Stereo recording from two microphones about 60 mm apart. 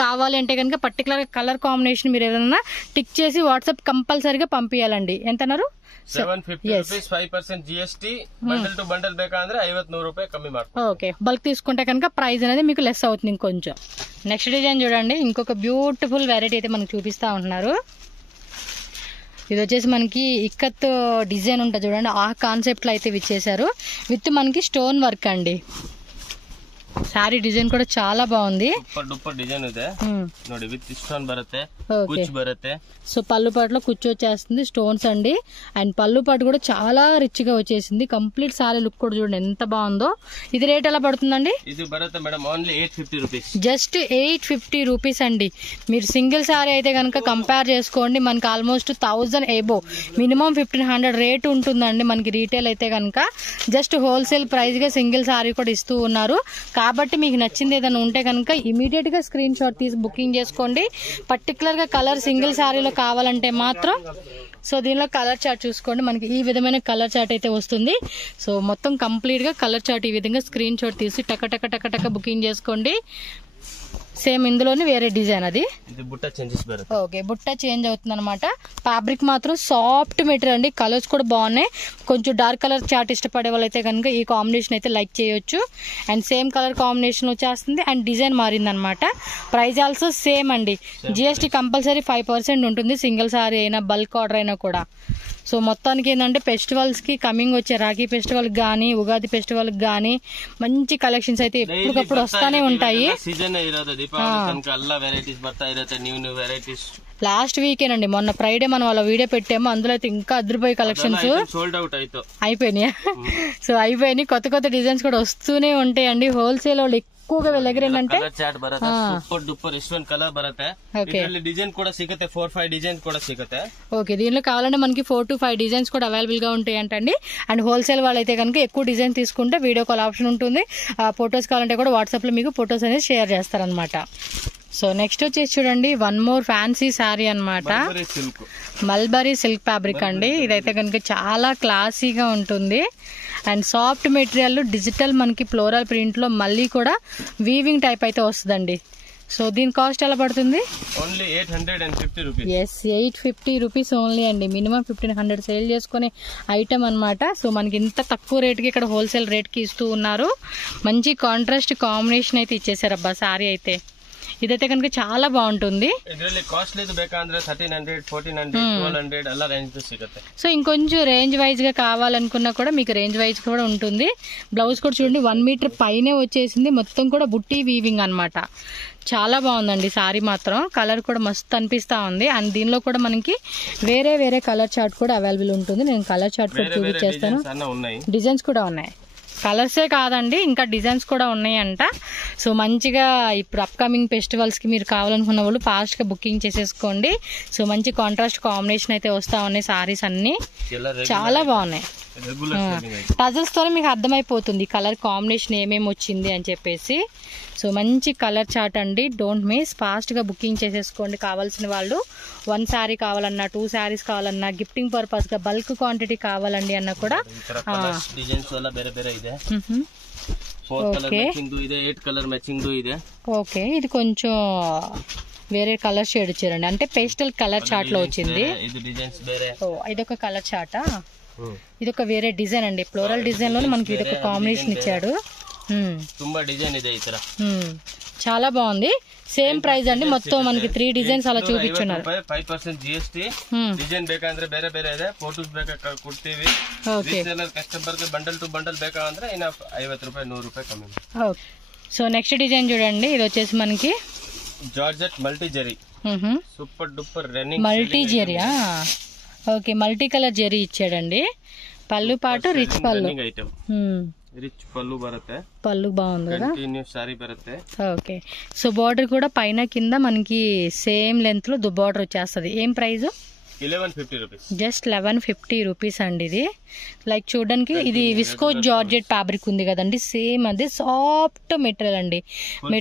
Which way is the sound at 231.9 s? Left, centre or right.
Right.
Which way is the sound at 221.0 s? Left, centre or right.
Right.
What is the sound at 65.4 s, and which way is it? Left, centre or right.
Speech, right.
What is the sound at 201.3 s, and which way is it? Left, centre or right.
Speech, right.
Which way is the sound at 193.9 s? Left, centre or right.
Right.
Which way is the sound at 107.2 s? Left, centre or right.
Centre.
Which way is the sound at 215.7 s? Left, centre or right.
Right.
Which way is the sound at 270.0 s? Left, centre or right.
Right.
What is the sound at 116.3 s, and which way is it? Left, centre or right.
Speech, centre.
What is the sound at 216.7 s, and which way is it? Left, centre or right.
Speech, right.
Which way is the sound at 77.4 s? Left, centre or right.
Right.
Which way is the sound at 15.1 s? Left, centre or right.
Right.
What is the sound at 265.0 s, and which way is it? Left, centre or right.
Speech, right.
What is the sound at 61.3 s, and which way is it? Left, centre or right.
A woman's voice, right.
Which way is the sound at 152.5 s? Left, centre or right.
Left.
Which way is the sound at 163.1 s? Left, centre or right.
Right.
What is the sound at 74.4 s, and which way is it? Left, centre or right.
Speech, right.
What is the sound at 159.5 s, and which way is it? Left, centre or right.
Speech, right.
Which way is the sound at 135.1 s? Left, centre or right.
Right.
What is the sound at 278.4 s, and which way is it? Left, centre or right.
Speech, right.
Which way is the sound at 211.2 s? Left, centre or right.
Right.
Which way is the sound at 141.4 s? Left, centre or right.
Right.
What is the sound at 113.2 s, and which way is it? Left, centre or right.
Speech, right.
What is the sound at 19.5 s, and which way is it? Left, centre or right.
Speech, right.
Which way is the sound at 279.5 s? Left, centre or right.
Right.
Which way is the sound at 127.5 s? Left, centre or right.
Right.